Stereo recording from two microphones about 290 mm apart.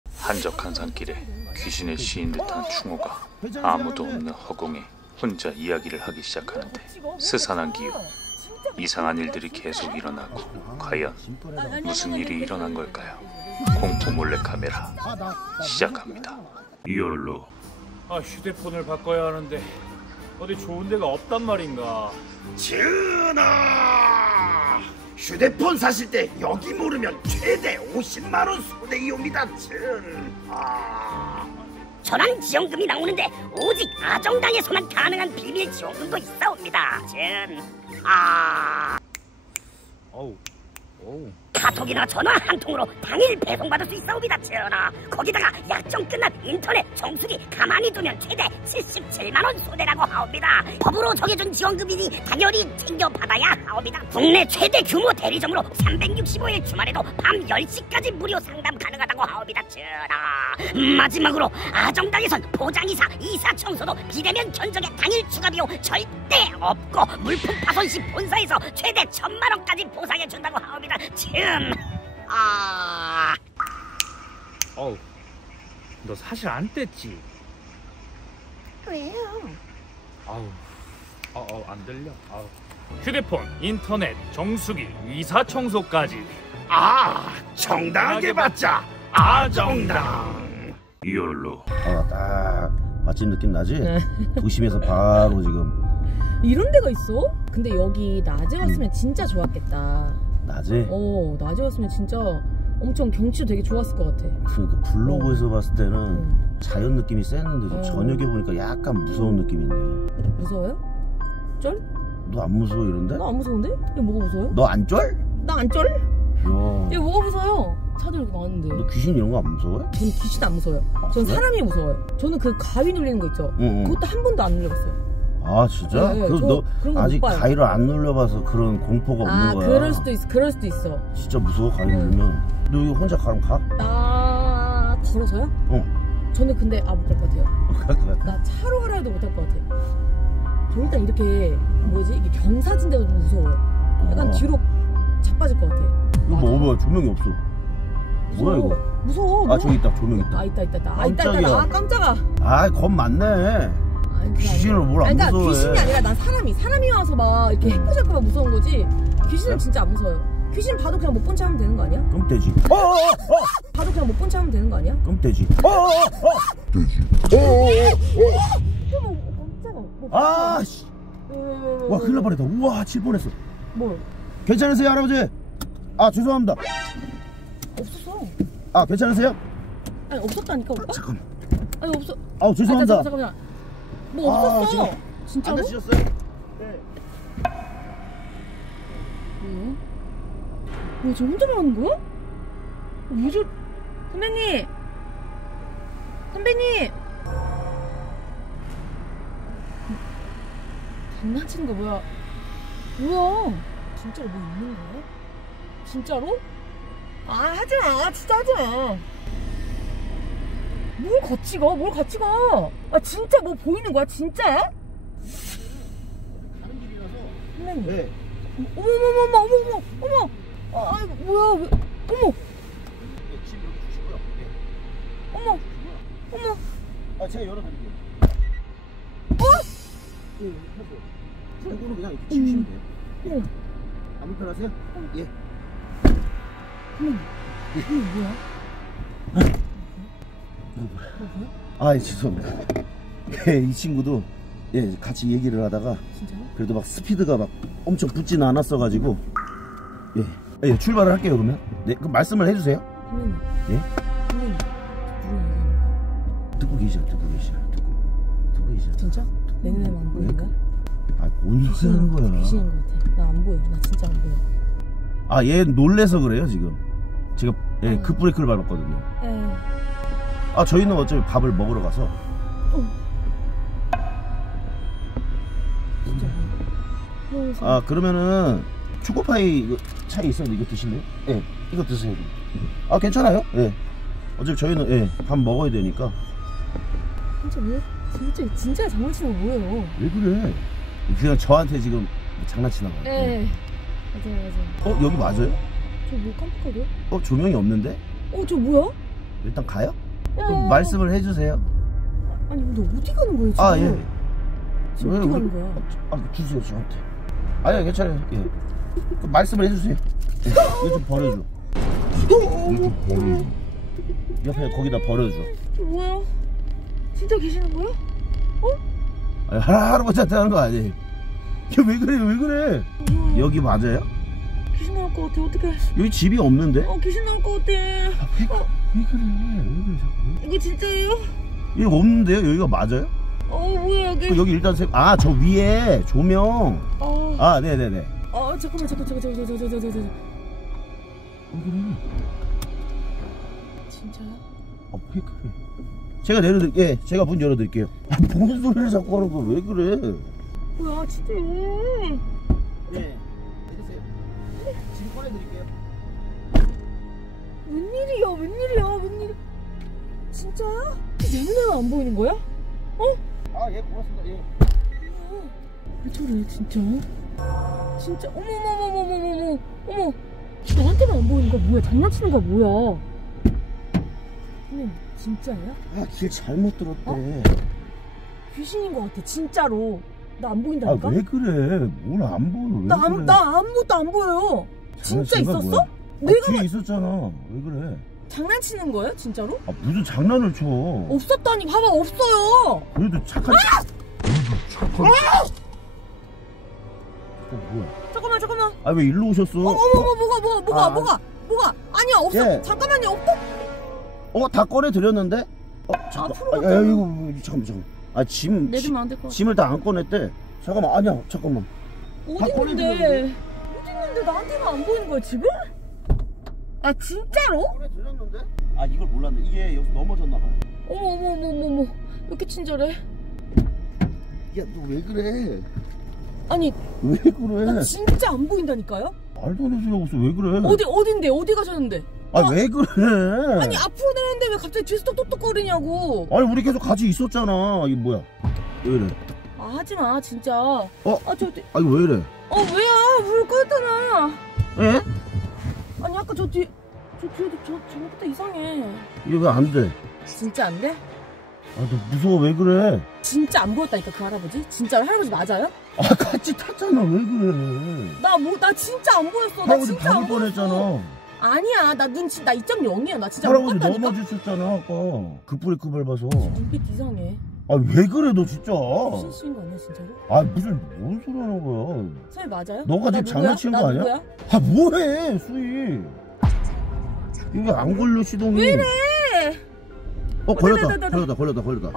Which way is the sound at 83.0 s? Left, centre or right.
Centre.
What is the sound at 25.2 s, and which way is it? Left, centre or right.
Speech, centre.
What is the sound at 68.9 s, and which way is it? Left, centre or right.
Speech, centre.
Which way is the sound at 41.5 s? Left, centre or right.
Centre.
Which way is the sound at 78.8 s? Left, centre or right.
Centre.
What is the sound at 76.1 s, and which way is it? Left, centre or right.
Speech, centre.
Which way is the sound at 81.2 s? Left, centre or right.
Centre.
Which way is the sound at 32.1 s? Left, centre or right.
Centre.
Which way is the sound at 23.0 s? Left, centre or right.
Right.